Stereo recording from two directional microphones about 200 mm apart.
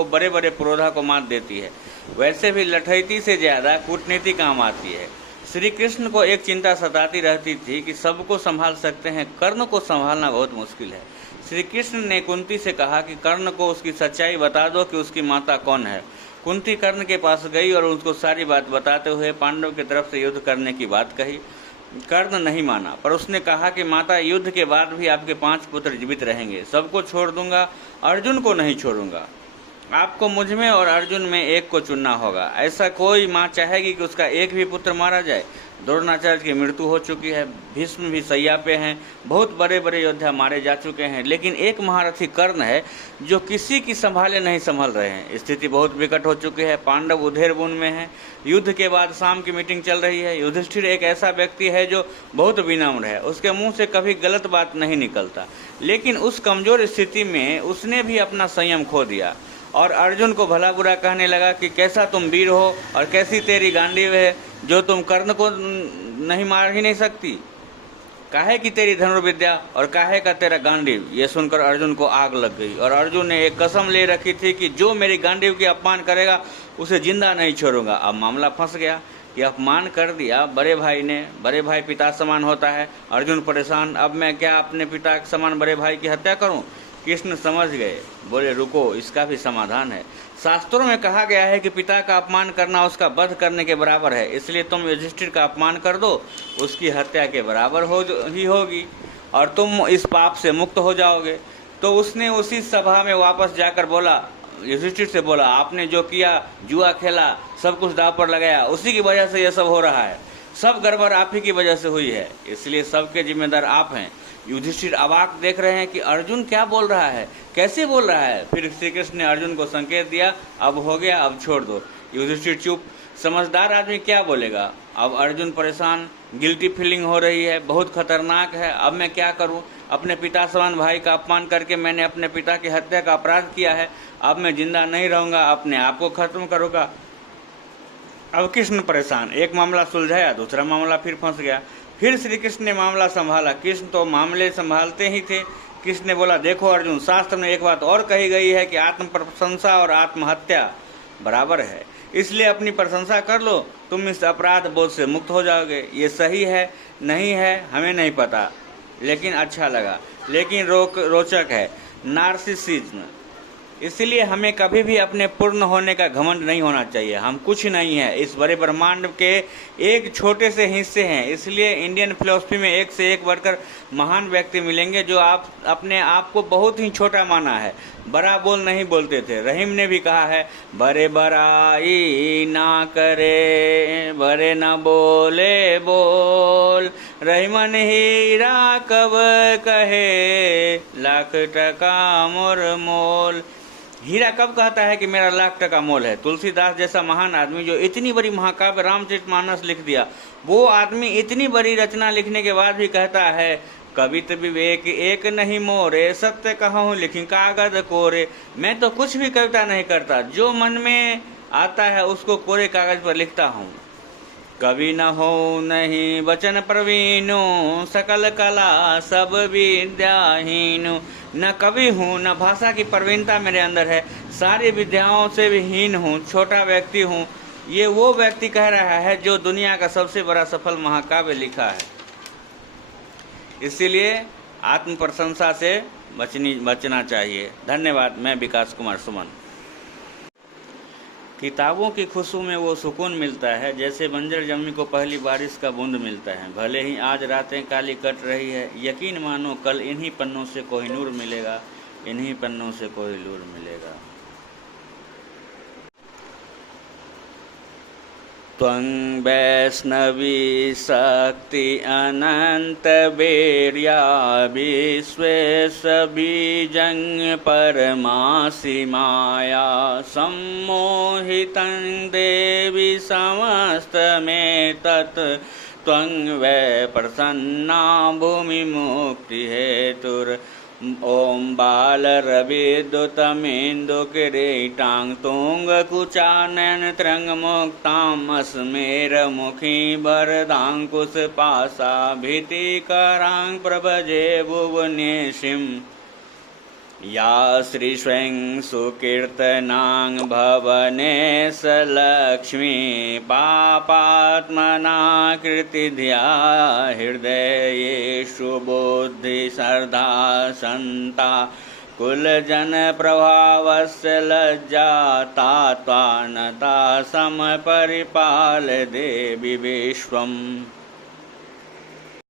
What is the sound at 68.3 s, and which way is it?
A man's voice, 50° right (ahead or behind).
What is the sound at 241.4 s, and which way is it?
A man's voice, 40° right (ahead or behind).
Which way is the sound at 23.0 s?
50° right (ahead or behind).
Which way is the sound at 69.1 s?
50° right (ahead or behind).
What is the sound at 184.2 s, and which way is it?
Mantra, 45° right (ahead or behind).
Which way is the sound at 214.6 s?
45° right (ahead or behind).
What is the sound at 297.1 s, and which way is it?
Mantra, 40° right (ahead or behind).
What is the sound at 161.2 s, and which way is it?
A man's voice, 45° right (ahead or behind).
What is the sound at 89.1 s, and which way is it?
A man's voice, 45° right (ahead or behind).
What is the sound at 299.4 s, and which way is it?
Mantra, 40° right (ahead or behind).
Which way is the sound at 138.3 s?
45° right (ahead or behind).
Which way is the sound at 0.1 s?
50° right (ahead or behind).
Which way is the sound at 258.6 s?
45° right (ahead or behind).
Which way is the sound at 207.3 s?
45° right (ahead or behind).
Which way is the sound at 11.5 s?
45° right (ahead or behind).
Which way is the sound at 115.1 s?
45° right (ahead or behind).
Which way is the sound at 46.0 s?
50° right (ahead or behind).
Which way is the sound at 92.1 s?
50° right (ahead or behind).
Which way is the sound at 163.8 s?
45° right (ahead or behind).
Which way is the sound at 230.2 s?
50° right (ahead or behind).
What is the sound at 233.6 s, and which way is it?
A man's voice, 45° right (ahead or behind).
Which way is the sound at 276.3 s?
40° right (ahead or behind).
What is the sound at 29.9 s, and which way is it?
A man's voice, 50° right (ahead or behind).